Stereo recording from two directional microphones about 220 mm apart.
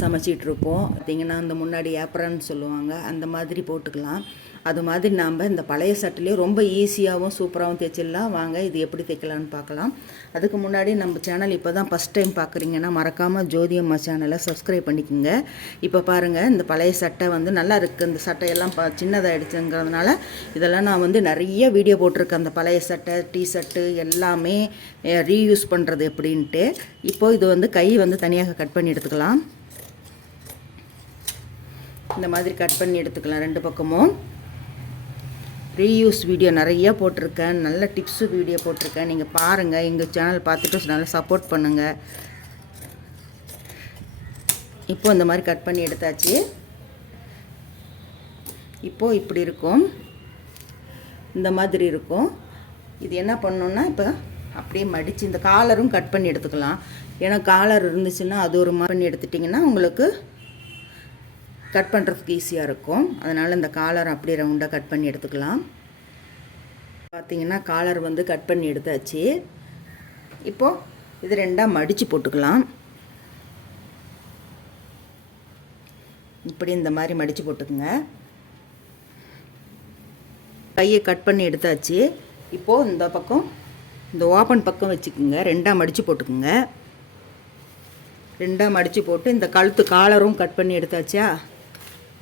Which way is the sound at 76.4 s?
50° left (ahead or behind).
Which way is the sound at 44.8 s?
50° left (ahead or behind).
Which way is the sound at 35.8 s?
50° left (ahead or behind).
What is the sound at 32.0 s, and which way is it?
Speech, 45° left (ahead or behind).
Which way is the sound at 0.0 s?
30° left (ahead or behind).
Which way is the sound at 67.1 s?
40° left (ahead or behind).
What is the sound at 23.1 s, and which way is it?
Speech, 50° left (ahead or behind).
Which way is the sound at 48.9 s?
45° left (ahead or behind).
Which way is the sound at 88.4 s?
45° left (ahead or behind).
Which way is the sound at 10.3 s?
50° left (ahead or behind).